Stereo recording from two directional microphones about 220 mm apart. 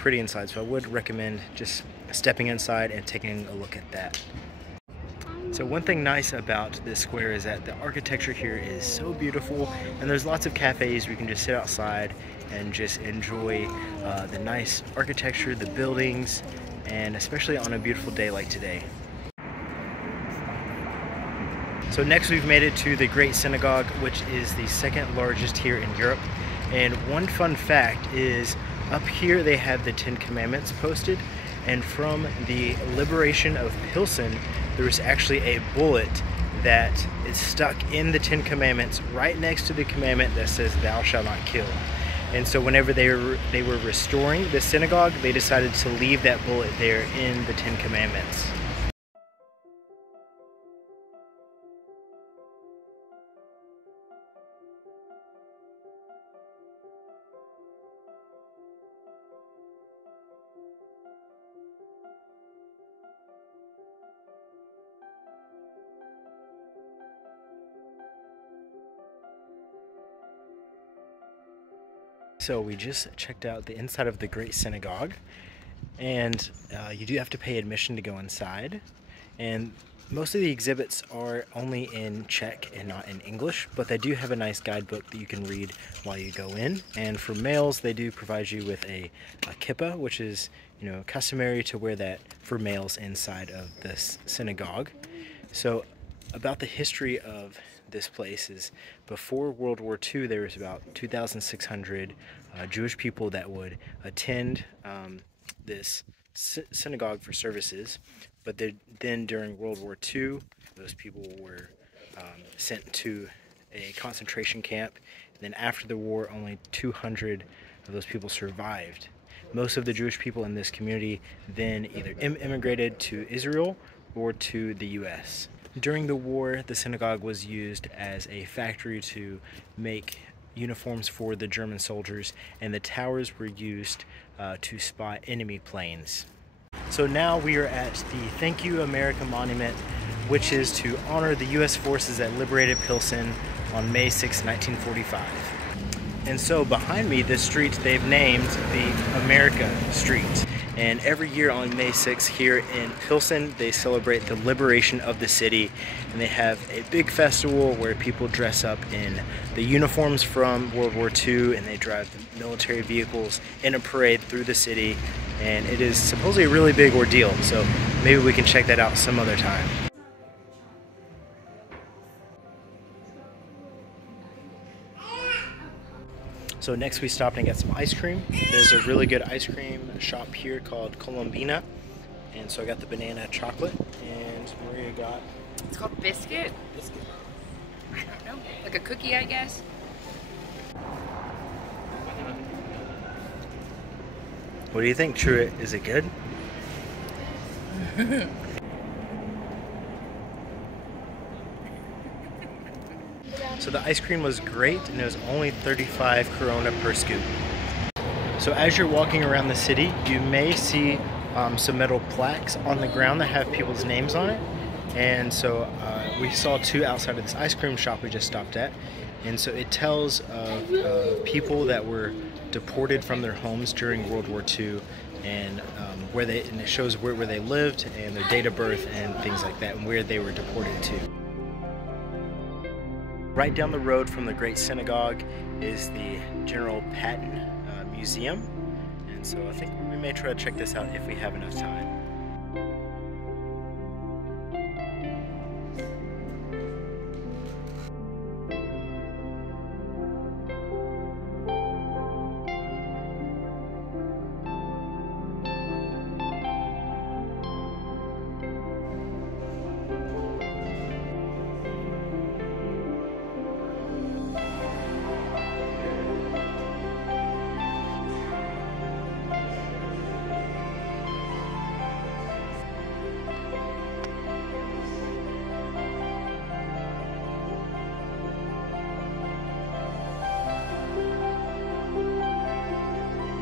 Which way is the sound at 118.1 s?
5° right (ahead or behind).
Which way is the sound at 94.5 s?
5° right (ahead or behind).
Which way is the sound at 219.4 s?
15° right (ahead or behind).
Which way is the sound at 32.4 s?
5° right (ahead or behind).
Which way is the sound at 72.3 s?
5° right (ahead or behind).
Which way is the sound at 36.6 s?
5° right (ahead or behind).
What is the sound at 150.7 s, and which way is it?
Speech, 5° right (ahead or behind).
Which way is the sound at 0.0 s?
10° right (ahead or behind).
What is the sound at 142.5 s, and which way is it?
Speech, centre (ahead or behind).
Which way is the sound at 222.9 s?
5° right (ahead or behind).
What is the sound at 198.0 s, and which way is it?
Speech, 60° left (ahead or behind).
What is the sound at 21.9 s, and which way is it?
Speech, 5° right (ahead or behind).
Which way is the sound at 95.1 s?
Centre (ahead or behind).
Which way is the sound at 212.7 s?
5° right (ahead or behind).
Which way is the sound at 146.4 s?
Centre (ahead or behind).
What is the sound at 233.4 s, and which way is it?
Speech, 5° right (ahead or behind).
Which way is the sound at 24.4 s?
5° right (ahead or behind).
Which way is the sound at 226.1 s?
10° right (ahead or behind).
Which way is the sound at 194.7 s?
5° left (ahead or behind).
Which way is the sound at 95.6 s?
5° right (ahead or behind).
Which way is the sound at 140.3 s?
Centre (ahead or behind).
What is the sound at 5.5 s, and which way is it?
Speech, 5° right (ahead or behind).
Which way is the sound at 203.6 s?
Centre (ahead or behind).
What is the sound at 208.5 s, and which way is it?
Speech, 10° right (ahead or behind).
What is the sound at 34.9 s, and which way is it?
Speech, 5° right (ahead or behind).